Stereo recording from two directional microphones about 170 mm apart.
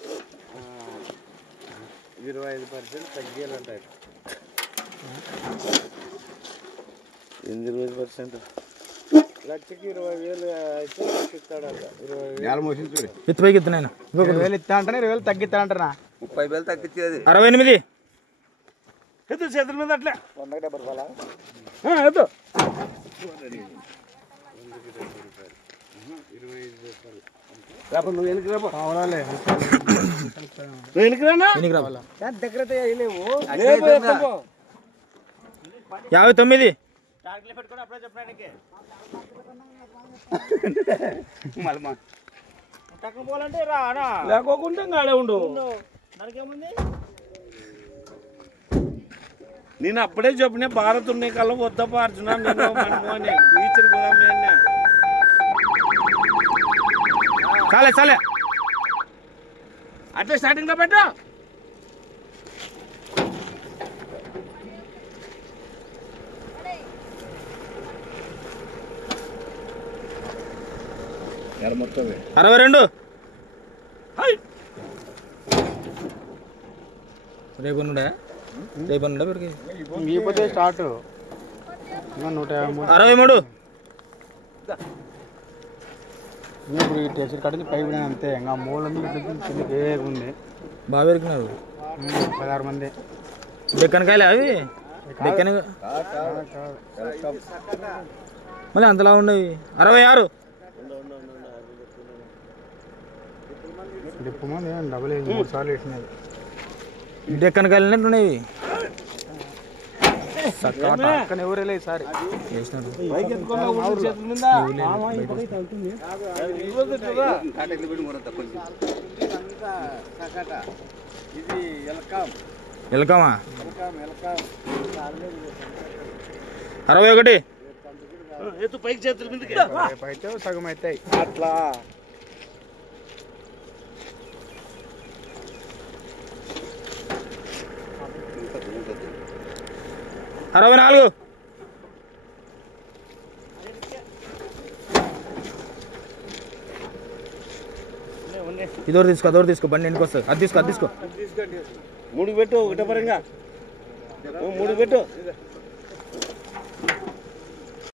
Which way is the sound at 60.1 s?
20° right (ahead or behind).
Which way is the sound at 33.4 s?
15° right (ahead or behind).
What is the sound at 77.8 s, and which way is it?
Speech, 90° right.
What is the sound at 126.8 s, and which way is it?
Speech, 90° right.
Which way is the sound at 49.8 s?
15° right (ahead or behind).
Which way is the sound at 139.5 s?
90° right.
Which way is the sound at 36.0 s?
90° right.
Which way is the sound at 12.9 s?
90° right.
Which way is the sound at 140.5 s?
90° right.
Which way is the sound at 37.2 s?
25° right (ahead or behind).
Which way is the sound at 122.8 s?
90° right.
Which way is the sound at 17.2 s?
90° right.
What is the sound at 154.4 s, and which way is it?
Speech, 15° right (ahead or behind).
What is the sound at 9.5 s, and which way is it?
A man's voice, 20° right (ahead or behind).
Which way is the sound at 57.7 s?
90° right.